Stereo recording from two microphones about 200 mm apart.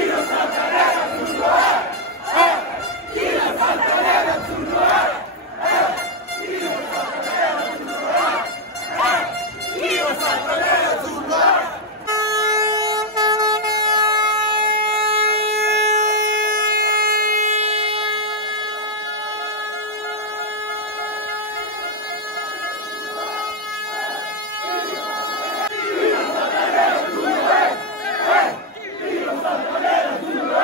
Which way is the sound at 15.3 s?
30° right (ahead or behind).